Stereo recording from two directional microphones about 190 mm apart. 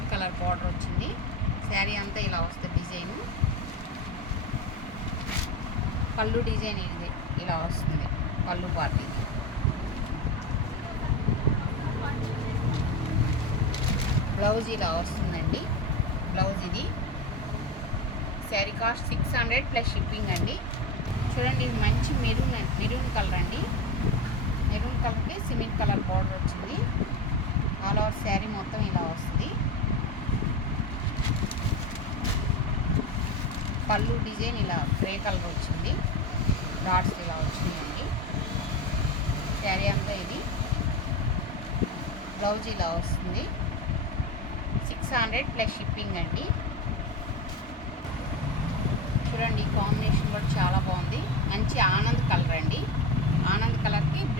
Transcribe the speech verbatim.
Colour border వచ్చింది. శారీ అంతా ఇలా వస్తుంది డిజైన్. పళ్ళు డిజైన్ ఇది ఇలా వస్తుంది. పళ్ళు పార్ట్ ఇది. బ్లౌజ్ ఇలా వస్తుందండి. బ్లౌజ్ ఇది. Sari cost six hundred plus shipping అండి. చూడండి ఇది మంచి మెరూన్ మెరూన్ కలర్ అండి. మెరూన్ కలర్కి సిమెంట్ కలర్ బార్డర్ వచ్చింది. ఆల్ ఓవర్ శారీ మొత్తం ఇలా వస్తుంది. పళ్ళు డిజైన్ ఇలా గ్రే కలర్ వచ్చింది. డాట్స్ ఇలా వచ్చినాయండి. శారీ అంతా ఇది. బ్లౌజ్ ఇలా వస్తుంది. సిక్స్ హండ్రెడ్ ప్లస్ షిప్పింగ్ అండి. చూడండి కాంబినేషన్ కూడా చాలా బాగుంది. మంచి ఆనంద్ కలర్ అండి. ఆనంద్ కలర్కి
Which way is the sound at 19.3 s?
55° left (ahead or behind).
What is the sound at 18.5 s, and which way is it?
Vehicle, 55° left (ahead or behind).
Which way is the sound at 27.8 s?
45° left (ahead or behind).